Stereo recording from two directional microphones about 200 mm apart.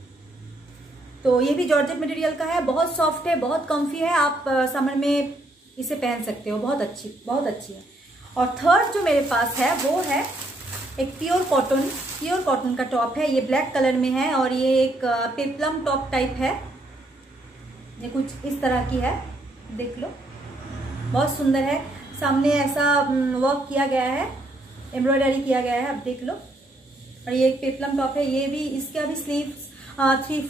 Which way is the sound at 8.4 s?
Centre (ahead or behind).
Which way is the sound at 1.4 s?
Centre (ahead or behind).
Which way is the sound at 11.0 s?
Centre (ahead or behind).